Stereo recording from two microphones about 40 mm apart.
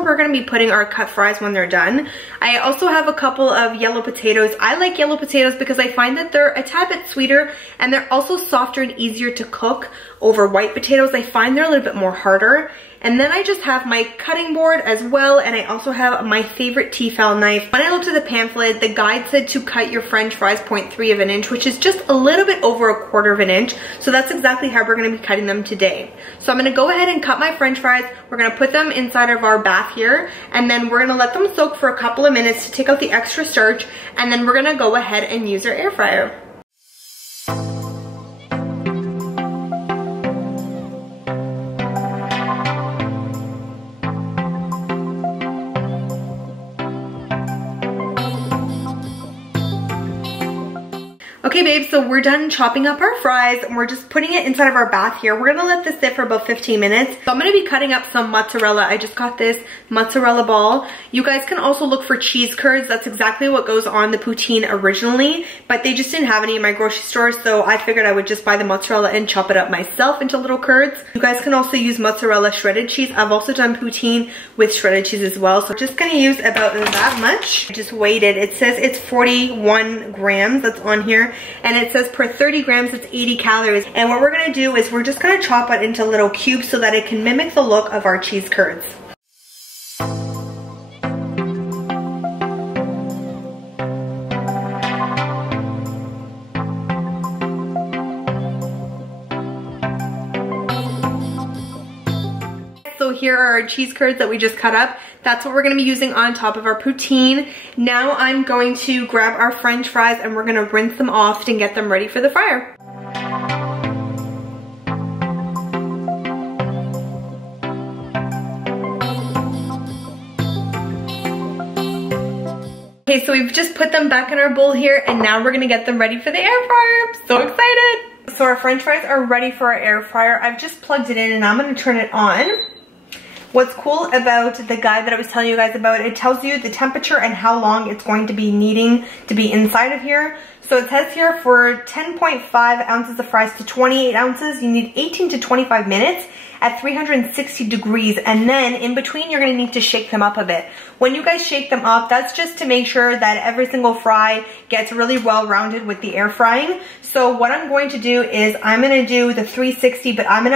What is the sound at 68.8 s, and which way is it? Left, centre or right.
A woman's voice, right.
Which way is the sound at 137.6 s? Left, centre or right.
Left.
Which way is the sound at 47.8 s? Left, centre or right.
Centre.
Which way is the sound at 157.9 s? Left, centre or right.
Left.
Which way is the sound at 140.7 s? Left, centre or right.
Left.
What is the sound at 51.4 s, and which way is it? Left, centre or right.
Speech, right.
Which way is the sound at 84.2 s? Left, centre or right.
Right.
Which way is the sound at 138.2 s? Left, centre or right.
Left.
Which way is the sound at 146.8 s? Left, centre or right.
Left.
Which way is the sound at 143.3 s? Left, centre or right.
Left.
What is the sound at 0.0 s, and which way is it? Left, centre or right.
A woman's voice, right.